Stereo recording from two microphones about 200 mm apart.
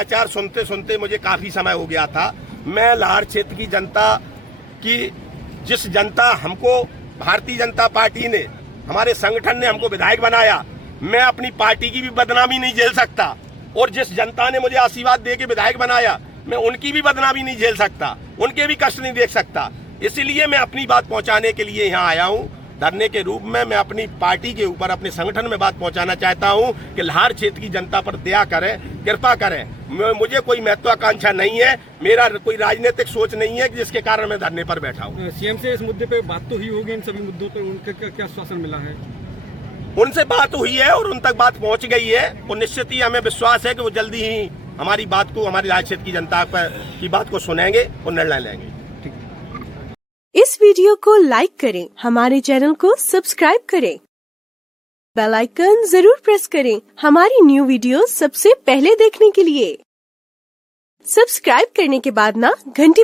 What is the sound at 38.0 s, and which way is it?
Speech, 70° right (ahead or behind).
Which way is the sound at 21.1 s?
Centre (ahead or behind).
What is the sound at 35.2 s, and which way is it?
Speech, 75° right (ahead or behind).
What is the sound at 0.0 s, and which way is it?
A man's voice, 15° right (ahead or behind).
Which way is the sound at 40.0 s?
10° left (ahead or behind).